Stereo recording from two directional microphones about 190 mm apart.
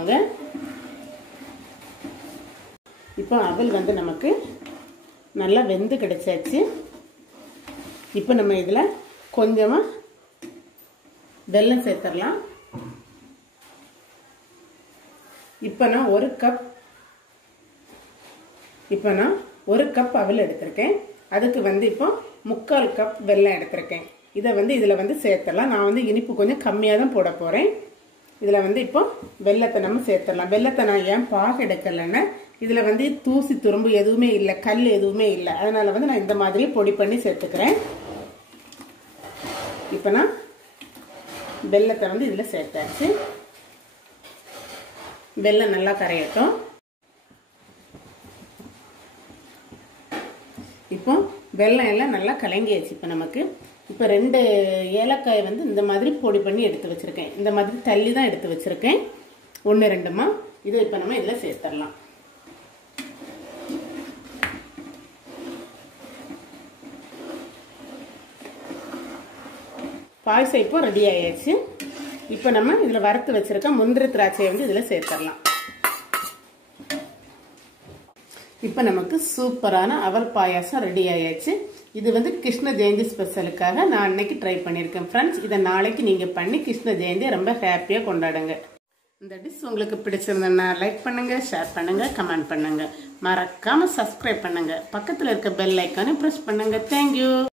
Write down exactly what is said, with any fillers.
இப்போ அவல் வந்து நமக்கு நல்லா வெந்து கிடைச்சாச்சு. இப்போ நம்ம இதில் கொஞ்சமாக வெல்லம் சேர்த்துடலாம். இப்போ நான் ஒரு கப் இப்போ நான் ஒரு கப் அவல் எடுத்திருக்கேன். அதுக்கு வந்து இப்போ முக்கால் கப் வெல்லம் எடுத்திருக்கேன். இதை வந்து இதில் வந்து சேர்த்துடலாம். நான் வந்து இனிப்பு கொஞ்சம் கம்மியாக தான் போட போகிறேன். இதில் வந்து இப்போ வெல்லத்தை நம்ம சேர்த்துடலாம். வெல்லத்தை நான் ஏன் பாகு எடுக்கலைன்னா இதில் வந்து தூசி துரும்பு எதுவுமே இல்லை, கல் எதுவுமே இல்லை. அதனால் வந்து நான் இந்த மாதிரி பொடி பண்ணி சேர்த்துக்கிறேன். இப்போ நான் வெல்லத்தை வந்து இதில் சேர்த்தாச்சு. வெல்லம் நல்லா கரையட்டும். இப்போ வெல்லம் எல்லாம் நல்லா கலங்கியாச்சு. இப்போ நமக்கு இப்போ ரெண்டு ஏலக்காய் வந்து இந்த மாதிரி பொடி பண்ணி எடுத்து வச்சிருக்கேன். இந்த மாதிரி தள்ளி தான் எடுத்து வச்சிருக்கேன், ஒன்று ரெண்டுமா. இதை இப்போ நம்ம இதில் சேர்த்துடலாம். பாயசம் இப்போ ரெடி ஆயாச்சு. இப்போ நம்ம இதில் வறுத்து வச்சிருக்க முந்திரி திராட்சையை வந்து இதில் சேர்த்துடலாம். இப்போ நமக்கு சூப்பரான அவல் பாயாசம் ரெடி ஆயாச்சு. இது வந்து கிருஷ்ண ஜெயந்தி ஸ்பெஷலுக்காக நான் அன்னைக்கு ட்ரை பண்ணியிருக்கேன் ஃப்ரெண்ட்ஸ். இதை நாளைக்கு நீங்கள் பண்ணி கிருஷ்ண ஜெயந்தியை ரொம்ப ஹாப்பியாக கொண்டாடுங்க. இந்த டிஷ் உங்களுக்கு பிடிச்சிருந்தேன்னா லைக் பண்ணுங்க, ஷேர் பண்ணுங்க, கமெண்ட் பண்ணுங்க, மறக்காம சப்ஸ்கிரைப் பண்ணுங்க, பக்கத்தில் இருக்க பெல் ஐக்கானை ப்ரெஸ் பண்ணுங்க. தேங்க்யூ.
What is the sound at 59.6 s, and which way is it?
A woman's voice, 45° left (ahead or behind).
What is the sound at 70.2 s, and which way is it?
A woman's voice, 45° left (ahead or behind).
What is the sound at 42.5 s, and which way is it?
Speech, 35° left (ahead or behind).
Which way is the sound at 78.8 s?
20° right (ahead or behind).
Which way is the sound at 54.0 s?
45° left (ahead or behind).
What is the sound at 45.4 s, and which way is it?
A woman's voice, 45° left (ahead or behind).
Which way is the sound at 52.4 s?
50° left (ahead or behind).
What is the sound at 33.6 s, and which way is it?
Speech, 40° left (ahead or behind).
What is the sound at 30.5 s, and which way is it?
Speech, 40° left (ahead or behind).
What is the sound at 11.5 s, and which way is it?
Speech, 55° left (ahead or behind).